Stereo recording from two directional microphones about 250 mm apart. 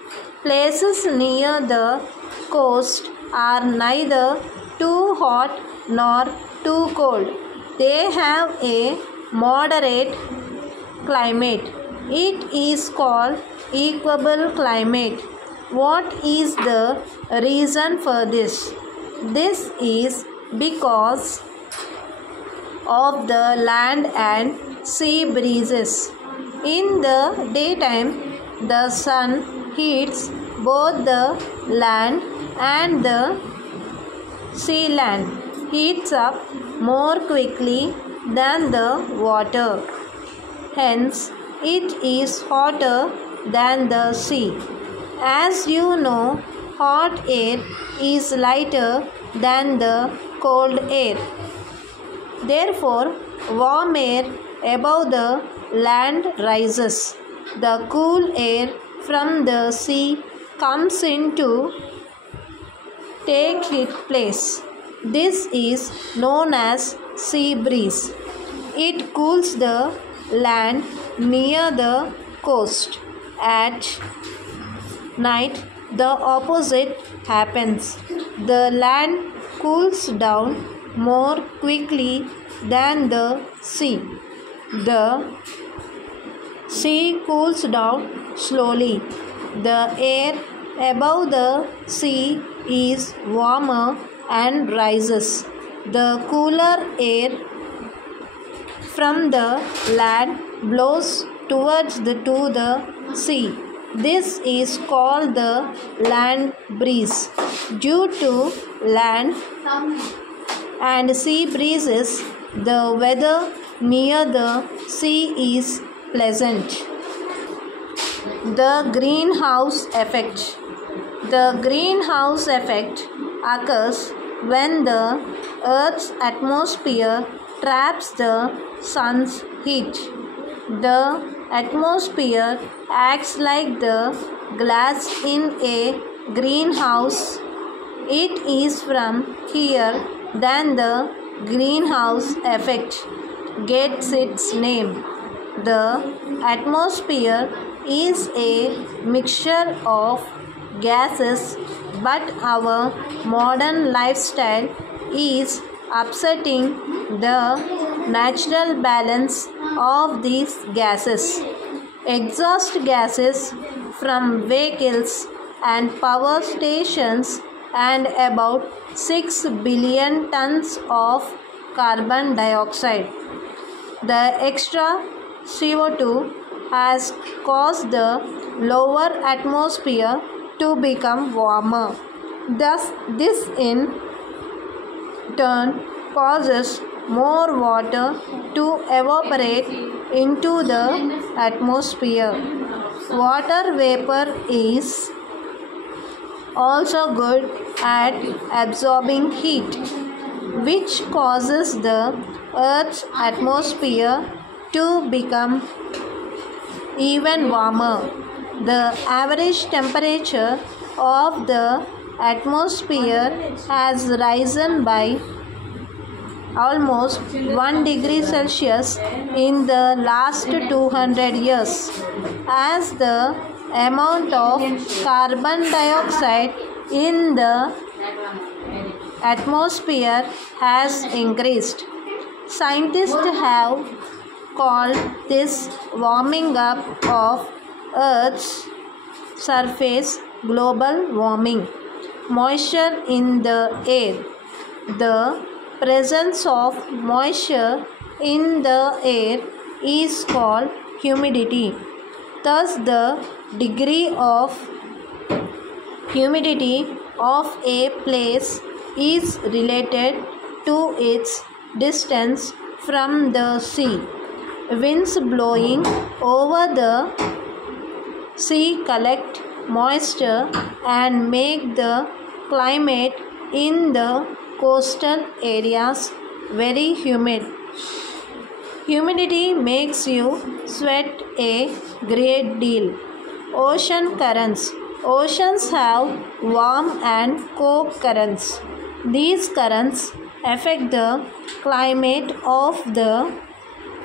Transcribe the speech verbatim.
Places near the coast are neither too hot nor too cold. They have a moderate climate. It is called equable climate. What is the reason for this? This is because of the land and sea breezes. In the daytime, the sun heats both the land and the sea. Land heats up more quickly than the water. Hence, it is hotter than the sea. As you know, hot air is lighter than the cold air. Therefore, warm air above the land rises. The cool air from the sea comes in to take its place. This is known as sea breeze. It cools the land near the coast. At night, the opposite happens. The land cools down more quickly than the sea. The sea cools down slowly. The air above the sea is warmer and rises. The cooler air from the land blows towards the, to the sea. This is called the land breeze. Due to land and sea breezes, the weather near the sea is pleasant. The greenhouse effect. The greenhouse effect occurs when the Earth's atmosphere traps the sun's heat. The atmosphere acts like the glass in a greenhouse. It is from here that the greenhouse effect gets its name. The atmosphere is a mixture of gases, but our modern lifestyle is upsetting the natural balance of these gases. Exhaust gases from vehicles and power stations and about six billion tons of carbon dioxide. The extra C O two has caused the lower atmosphere to become warmer. Thus, this in turn causes more water to evaporate into the atmosphere. Water vapor is also good at absorbing heat, which causes the Earth's atmosphere to become even warmer. The average temperature of the atmosphere has risen by almost one degree Celsius in the last two hundred years. As the amount of carbon dioxide in the atmosphere has increased, scientists have called this warming up of Earth's surface global warming. Moisture in the air. The presence of moisture in the air is called humidity. Thus, the degree of humidity of a place is related to its distance from the sea. Winds blowing over the sea collect moisture and make the climate in the coastal areas very humid. Humidity makes you sweat a great deal. Ocean currents. Oceans have warm and cold currents. These currents affect the climate of the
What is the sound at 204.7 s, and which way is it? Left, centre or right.
A woman's voice, centre.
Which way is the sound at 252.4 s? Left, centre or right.
Centre.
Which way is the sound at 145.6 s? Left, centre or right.
Centre.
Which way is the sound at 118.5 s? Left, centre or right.
Centre.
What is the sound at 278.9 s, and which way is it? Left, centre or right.
A woman's voice, centre.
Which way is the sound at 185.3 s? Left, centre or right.
Centre.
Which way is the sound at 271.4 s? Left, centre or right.
Centre.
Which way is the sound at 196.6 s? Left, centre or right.
Centre.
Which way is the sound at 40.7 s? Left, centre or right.
Centre.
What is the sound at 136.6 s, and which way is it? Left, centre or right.
A woman's voice, centre.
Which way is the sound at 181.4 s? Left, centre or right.
Centre.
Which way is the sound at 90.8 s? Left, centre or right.
Centre.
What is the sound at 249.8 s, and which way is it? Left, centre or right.
A woman's voice, centre.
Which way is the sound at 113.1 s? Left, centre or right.
Centre.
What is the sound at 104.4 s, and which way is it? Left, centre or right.
A woman's voice, centre.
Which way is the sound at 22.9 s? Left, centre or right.
Centre.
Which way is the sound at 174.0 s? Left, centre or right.
Centre.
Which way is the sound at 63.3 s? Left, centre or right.
Centre.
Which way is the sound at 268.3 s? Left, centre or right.
Centre.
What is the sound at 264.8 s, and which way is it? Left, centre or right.
A woman's voice, centre.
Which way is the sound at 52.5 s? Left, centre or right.
Centre.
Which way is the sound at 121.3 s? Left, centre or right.
Centre.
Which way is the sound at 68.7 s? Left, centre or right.
Centre.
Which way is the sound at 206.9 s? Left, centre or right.
Centre.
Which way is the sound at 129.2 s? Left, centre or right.
Centre.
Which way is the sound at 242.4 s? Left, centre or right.
Centre.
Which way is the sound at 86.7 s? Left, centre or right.
Centre.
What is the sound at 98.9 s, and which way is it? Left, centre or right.
Speech, centre.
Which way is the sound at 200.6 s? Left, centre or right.
Centre.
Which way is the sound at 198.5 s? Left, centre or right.
Centre.